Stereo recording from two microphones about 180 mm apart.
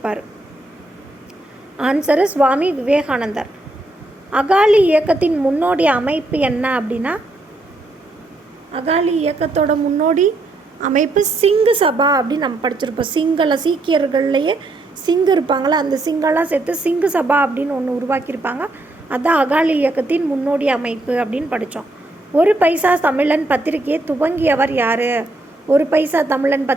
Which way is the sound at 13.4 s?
25° right (ahead or behind).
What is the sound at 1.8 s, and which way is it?
A woman's voice, 5° right (ahead or behind).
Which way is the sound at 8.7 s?
35° right (ahead or behind).